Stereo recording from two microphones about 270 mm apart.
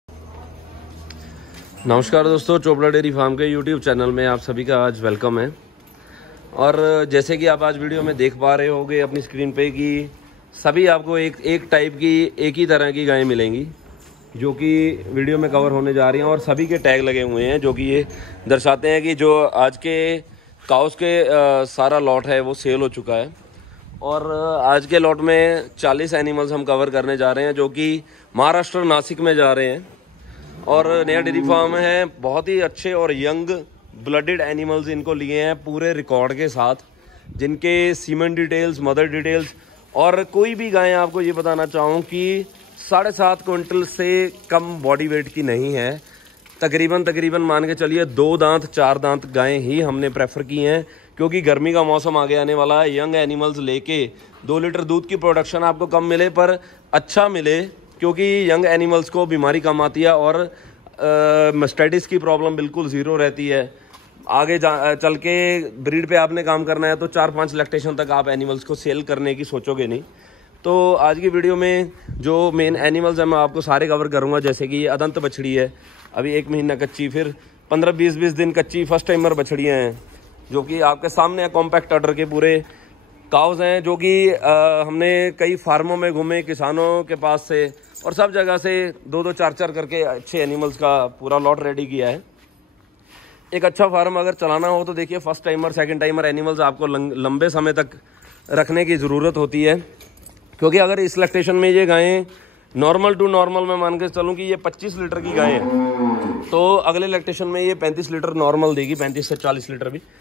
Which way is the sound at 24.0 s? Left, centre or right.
Centre.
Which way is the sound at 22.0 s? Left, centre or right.
Centre.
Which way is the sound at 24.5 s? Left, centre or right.
Centre.